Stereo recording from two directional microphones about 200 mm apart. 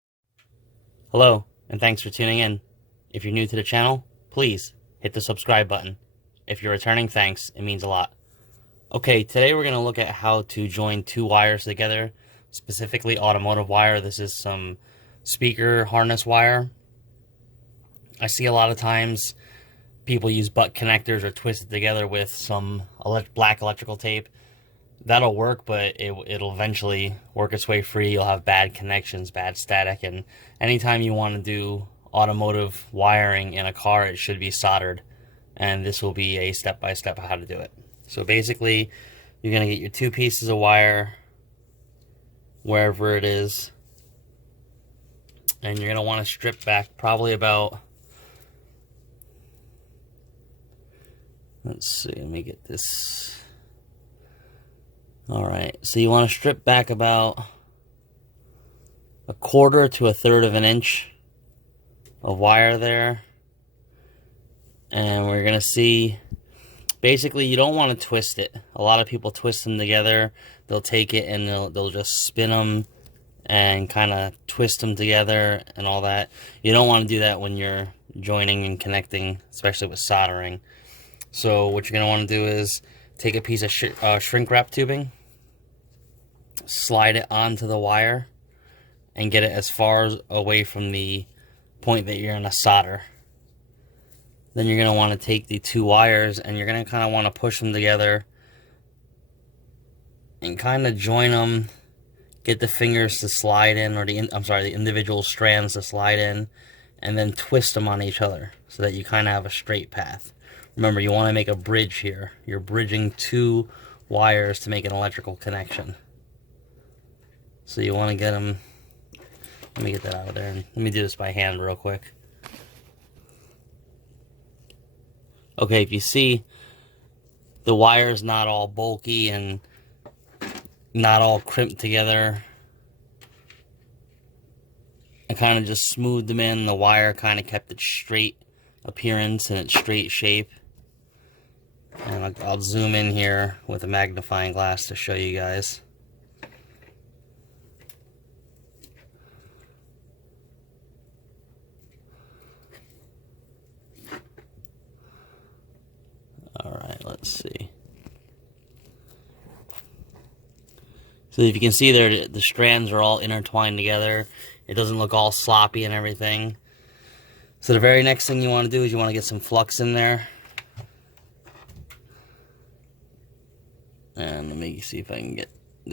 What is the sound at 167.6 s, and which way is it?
Speech, 55° left (ahead or behind).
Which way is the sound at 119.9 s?
55° left (ahead or behind).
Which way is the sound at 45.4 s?
35° left (ahead or behind).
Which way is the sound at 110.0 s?
60° left (ahead or behind).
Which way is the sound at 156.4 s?
35° left (ahead or behind).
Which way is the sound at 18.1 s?
50° left (ahead or behind).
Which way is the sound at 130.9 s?
50° left (ahead or behind).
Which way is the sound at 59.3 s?
40° left (ahead or behind).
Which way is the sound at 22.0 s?
45° left (ahead or behind).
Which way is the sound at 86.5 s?
50° left (ahead or behind).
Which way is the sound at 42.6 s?
40° left (ahead or behind).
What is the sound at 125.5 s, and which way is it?
Speech, 35° left (ahead or behind).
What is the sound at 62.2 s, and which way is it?
Speech, 40° left (ahead or behind).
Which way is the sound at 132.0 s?
45° left (ahead or behind).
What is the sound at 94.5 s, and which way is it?
Speech, 45° left (ahead or behind).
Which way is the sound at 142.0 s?
50° left (ahead or behind).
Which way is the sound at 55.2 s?
40° left (ahead or behind).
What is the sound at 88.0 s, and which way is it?
Speech, 45° left (ahead or behind).